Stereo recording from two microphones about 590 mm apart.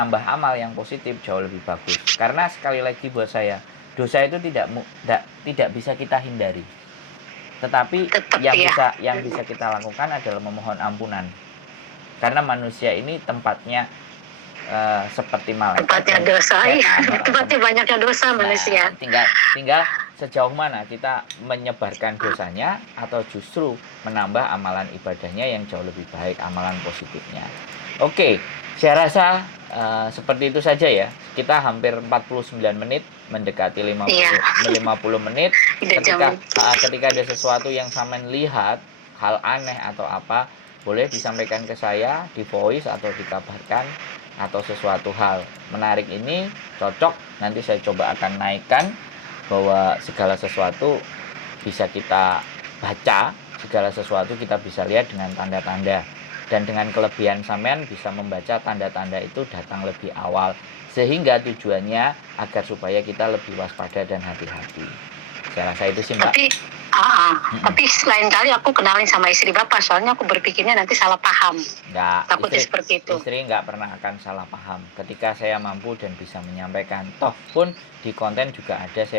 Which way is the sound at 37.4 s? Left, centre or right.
Left.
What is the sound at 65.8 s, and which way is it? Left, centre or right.
Speech, left.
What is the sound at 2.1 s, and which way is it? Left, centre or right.
A man's voice, left.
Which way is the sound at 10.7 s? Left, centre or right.
Left.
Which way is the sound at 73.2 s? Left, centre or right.
Left.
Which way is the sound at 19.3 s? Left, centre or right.
Right.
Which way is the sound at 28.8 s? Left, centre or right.
Left.